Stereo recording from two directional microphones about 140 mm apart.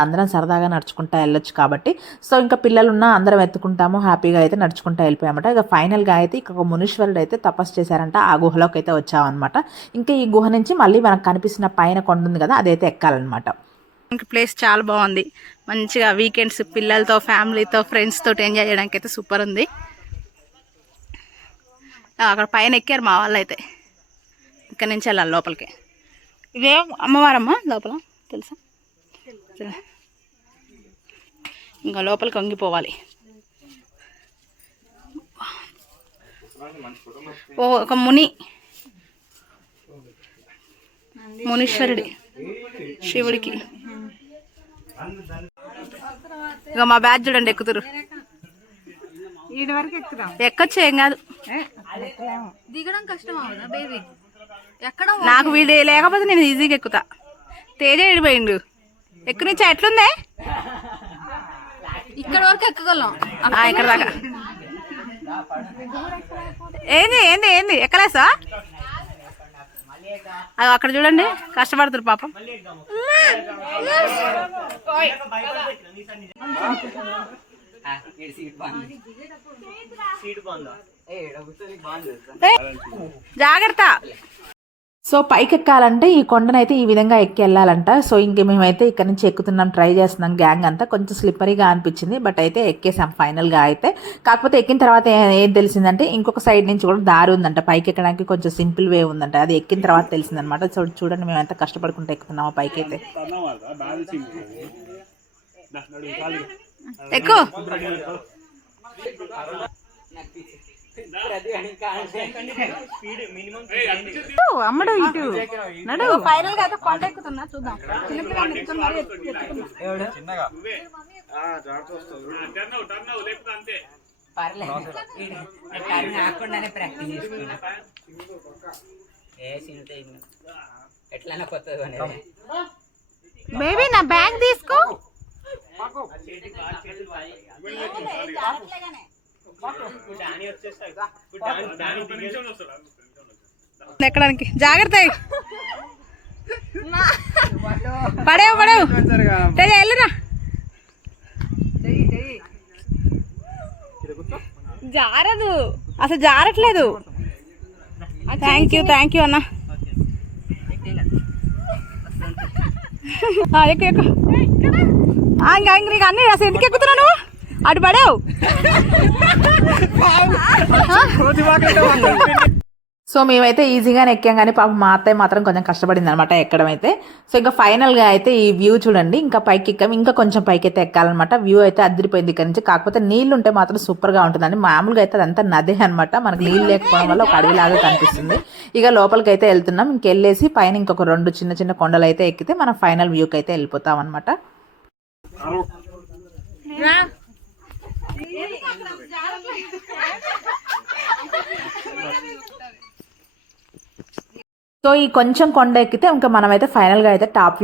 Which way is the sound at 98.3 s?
25° right (ahead or behind).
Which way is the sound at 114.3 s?
15° left (ahead or behind).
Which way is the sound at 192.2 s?
5° right (ahead or behind).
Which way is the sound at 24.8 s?
Centre (ahead or behind).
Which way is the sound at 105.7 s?
65° right (ahead or behind).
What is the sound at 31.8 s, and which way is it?
Speech, 5° left (ahead or behind).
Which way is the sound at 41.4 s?
10° left (ahead or behind).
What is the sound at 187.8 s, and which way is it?
Speech, 45° right (ahead or behind).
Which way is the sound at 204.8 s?
30° right (ahead or behind).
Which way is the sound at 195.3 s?
20° left (ahead or behind).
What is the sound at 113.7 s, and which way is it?
A man's voice, 65° right (ahead or behind).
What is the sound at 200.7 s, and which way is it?
Snicker, 40° left (ahead or behind).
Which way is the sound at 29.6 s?
10° left (ahead or behind).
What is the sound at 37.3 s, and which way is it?
Speech, 10° left (ahead or behind).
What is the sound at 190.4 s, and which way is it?
A woman's voice, 25° right (ahead or behind).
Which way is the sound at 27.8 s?
15° right (ahead or behind).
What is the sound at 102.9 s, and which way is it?
A man's voice, 65° right (ahead or behind).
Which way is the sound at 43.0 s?
Centre (ahead or behind).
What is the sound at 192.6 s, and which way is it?
A woman's voice, 30° right (ahead or behind).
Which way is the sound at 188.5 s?
35° right (ahead or behind).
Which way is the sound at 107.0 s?
Centre (ahead or behind).